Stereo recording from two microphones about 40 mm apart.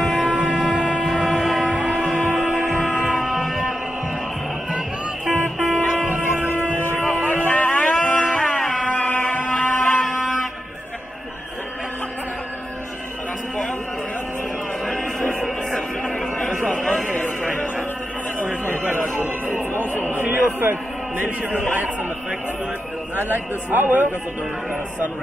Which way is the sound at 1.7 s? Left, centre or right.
Right.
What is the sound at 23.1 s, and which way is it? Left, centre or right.
A man's voice, right.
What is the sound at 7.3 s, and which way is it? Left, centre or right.
Music, left.